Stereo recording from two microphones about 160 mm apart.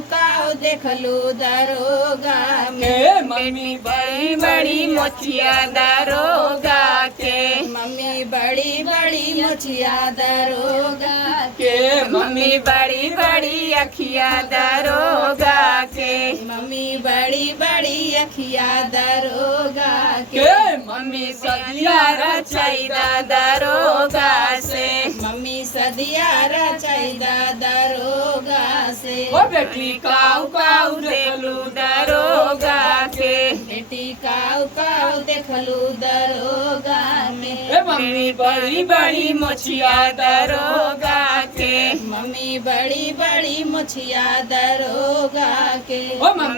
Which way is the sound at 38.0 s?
10° right (ahead or behind).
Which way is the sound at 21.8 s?
10° right (ahead or behind).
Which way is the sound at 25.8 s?
50° left (ahead or behind).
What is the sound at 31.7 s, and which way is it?
Music, 10° right (ahead or behind).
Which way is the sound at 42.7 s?
50° left (ahead or behind).